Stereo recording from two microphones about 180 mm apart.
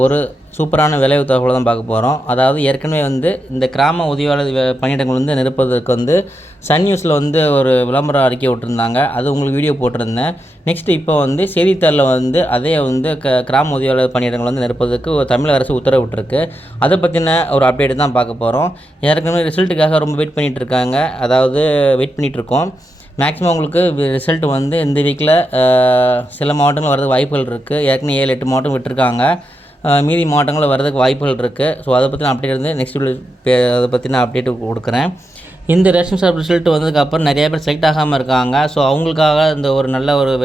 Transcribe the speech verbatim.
ஒரு சூப்பரான வேலைவாய்ப்பு தகவலை தான் பார்க்க போகிறோம். அதாவது ஏற்கனவே வந்து இந்த கிராம உதவியாளர் பணியிடங்கள் வந்து நிரப்புவதற்கு வந்து சன் நியூஸில் வந்து ஒரு விளம்பர அறிக்கை விட்டுருந்தாங்க. அது உங்களுக்கு வீடியோ போட்டிருந்தேன். நெக்ஸ்ட்டு இப்போ வந்து செய்தித்தாளில் வந்து அதே வந்து க கிராம உதவியாளர் பணியிடங்கள் வந்து நிரப்புவதற்கு தமிழக அரசு உத்தரவிட்டிருக்கு. அதை பற்றின ஒரு அப்டேட் தான் பார்க்க போகிறோம். ஏற்கனவே ரிசல்ட்டுக்காக ரொம்ப வெயிட் பண்ணிகிட்டு இருக்காங்க. அதாவது வெயிட் பண்ணிகிட்ருக்கோம். மேக்ஸிமம் உங்களுக்கு ரிசல்ட் வந்து இந்த வீக்கில் சில மாவட்டங்கள் வரதுக்கு வாய்ப்புகள் இருக்குது. ஏற்கனவே ஏழு எட்டு மாவட்டம் விட்டுருக்காங்க. மீதி மாவட்டங்களில் வரதுக்கு வாய்ப்புகள் இருக்குது. ஸோ அதை பற்றின அப்டேட் வந்து நெக்ஸ்ட் வீடியோ அதை பற்றின அப்டேட்டு கொடுக்குறேன். இந்த ரேஷன் ஷாப் ரிசல்ட் வந்ததுக்கப்புறம் நிறைய பேர் செலக்ட் ஆகாமல் இருக்காங்க. ஸோ அவங்களுக்காக இந்த ஒரு நல்ல ஒரு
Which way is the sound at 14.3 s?
15° left (ahead or behind).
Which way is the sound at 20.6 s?
5° left (ahead or behind).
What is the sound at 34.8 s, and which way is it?
Speech, 5° right (ahead or behind).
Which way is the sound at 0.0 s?
10° left (ahead or behind).